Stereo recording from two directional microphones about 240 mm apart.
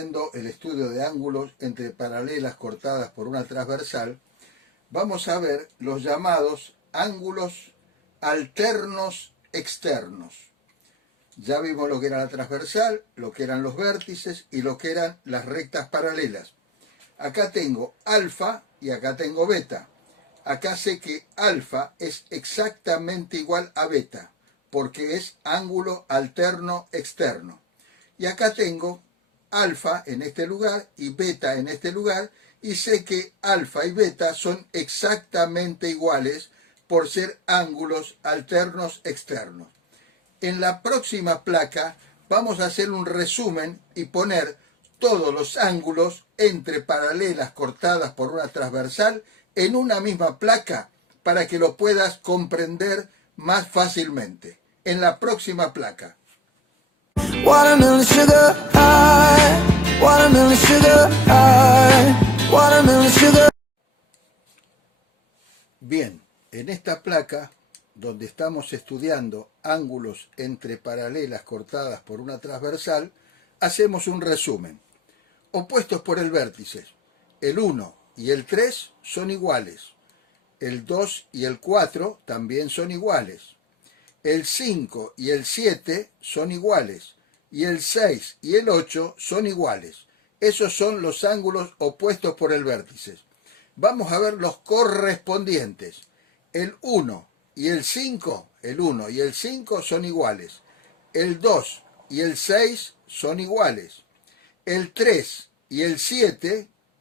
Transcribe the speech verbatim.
el estudio de ángulos entre paralelas cortadas por una transversal, vamos a ver los llamados ángulos alternos externos. Ya vimos lo que era la transversal, lo que eran los vértices y lo que eran las rectas paralelas. Acá tengo alfa y acá tengo beta. Acá sé que alfa es exactamente igual a beta, porque es ángulo alterno externo. Y acá tengo alfa en este lugar y beta en este lugar, y sé que alfa y beta son exactamente iguales por ser ángulos alternos externos. En la próxima placa vamos a hacer un resumen y poner todos los ángulos entre paralelas cortadas por una transversal en una misma placa para que lo puedas comprender más fácilmente. En la próxima placa. Watermelon sugar high, watermelon sugar high, watermelon sugar. Bien, en esta placa donde estamos estudiando ángulos entre paralelas cortadas por una transversal, hacemos un resumen. Opuestos por el vértice, el uno y el tres son iguales, el dos y el cuatro también son iguales, el cinco y el siete son iguales, y el seis y el ocho son iguales. Esos son los ángulos opuestos por el vértice. Vamos a ver los correspondientes. El uno y el cinco, el uno y el cinco son iguales. El dos y el seis son iguales. El tres y el siete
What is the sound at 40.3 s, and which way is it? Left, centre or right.
Speech, right.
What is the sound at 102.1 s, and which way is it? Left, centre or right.
Speech, left.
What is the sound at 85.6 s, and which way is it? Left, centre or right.
Speech, left.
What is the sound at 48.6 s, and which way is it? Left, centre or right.
Speech, right.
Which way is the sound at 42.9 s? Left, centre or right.
Right.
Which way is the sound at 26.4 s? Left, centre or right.
Right.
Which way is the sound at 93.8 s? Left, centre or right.
Left.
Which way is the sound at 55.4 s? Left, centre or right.
Right.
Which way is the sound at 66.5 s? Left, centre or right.
Left.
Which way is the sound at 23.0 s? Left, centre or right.
Right.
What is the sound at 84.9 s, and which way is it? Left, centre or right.
Speech, left.